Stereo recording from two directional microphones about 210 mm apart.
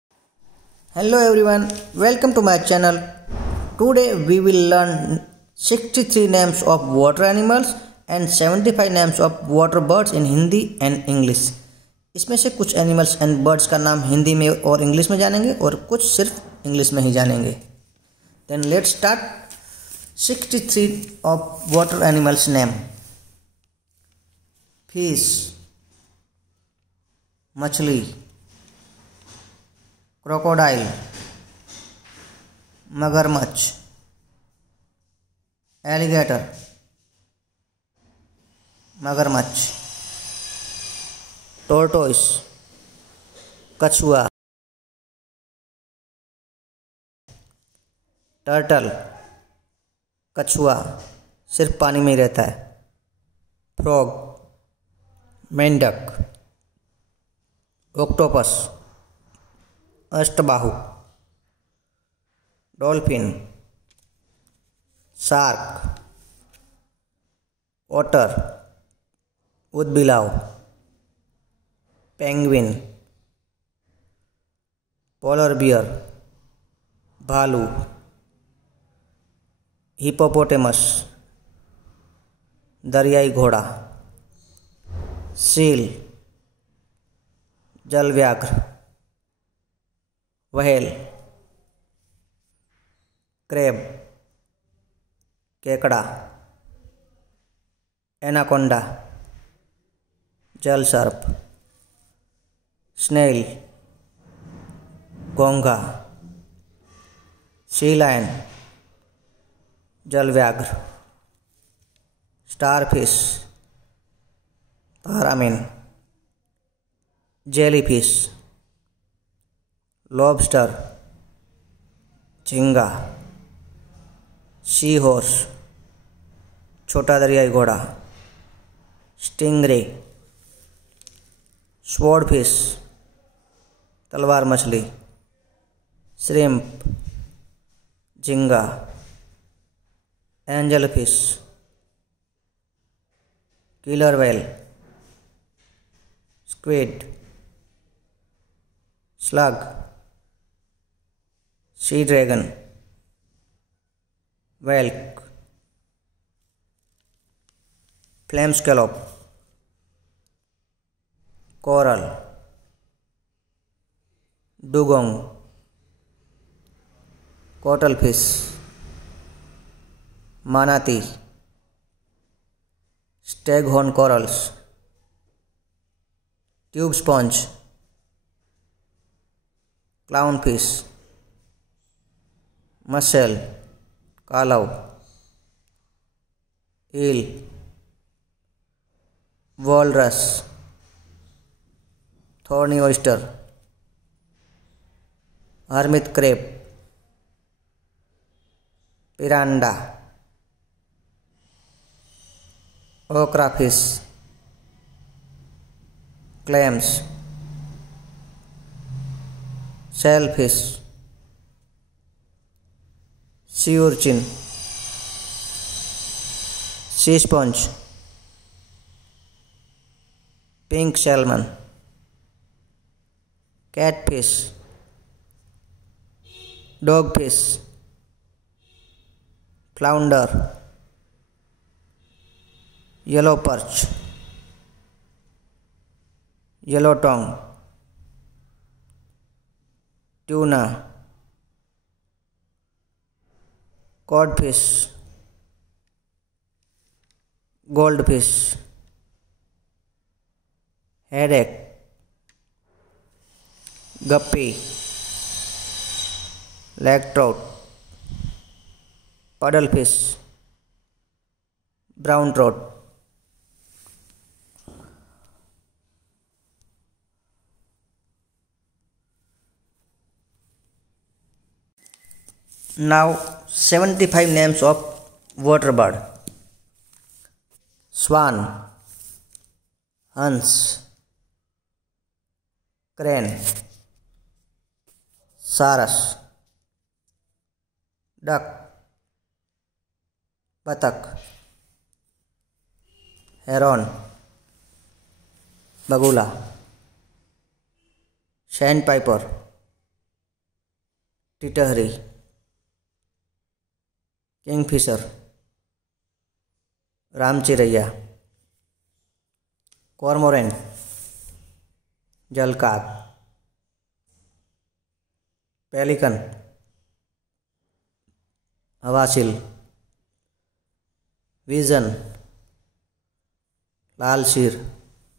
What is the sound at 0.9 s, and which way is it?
Speech, 25° right (ahead or behind).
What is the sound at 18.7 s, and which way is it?
Speech, 25° right (ahead or behind).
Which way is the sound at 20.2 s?
20° right (ahead or behind).